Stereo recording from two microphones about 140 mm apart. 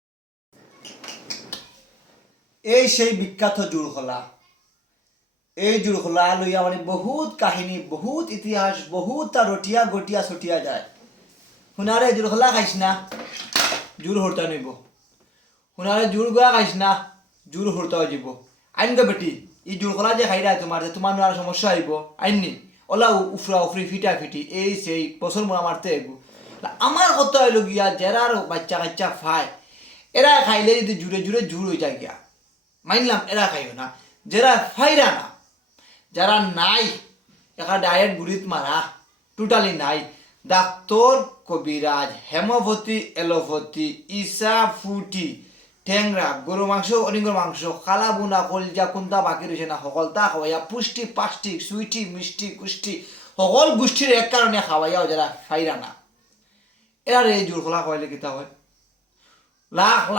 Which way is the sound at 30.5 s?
10° left (ahead or behind).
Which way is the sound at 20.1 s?
10° left (ahead or behind).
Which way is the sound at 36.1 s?
10° left (ahead or behind).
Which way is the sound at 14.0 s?
15° left (ahead or behind).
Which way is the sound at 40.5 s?
15° left (ahead or behind).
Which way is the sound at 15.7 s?
10° left (ahead or behind).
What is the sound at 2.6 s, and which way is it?
A man's voice, 20° left (ahead or behind).